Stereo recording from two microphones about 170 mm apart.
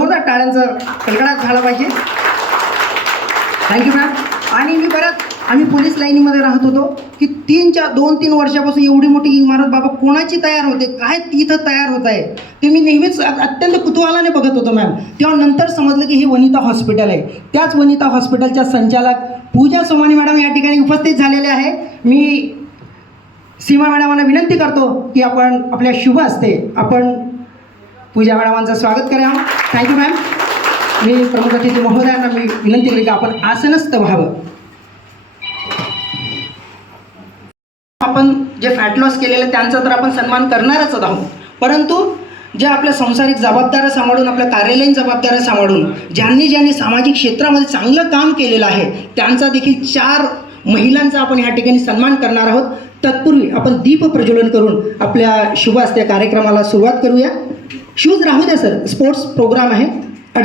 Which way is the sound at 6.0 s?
65° right (ahead or behind).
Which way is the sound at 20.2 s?
40° right (ahead or behind).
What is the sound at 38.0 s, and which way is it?
Speech, 20° right (ahead or behind).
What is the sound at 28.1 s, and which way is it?
Speech, 70° right (ahead or behind).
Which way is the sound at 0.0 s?
70° right (ahead or behind).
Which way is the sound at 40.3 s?
30° right (ahead or behind).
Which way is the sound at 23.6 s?
60° right (ahead or behind).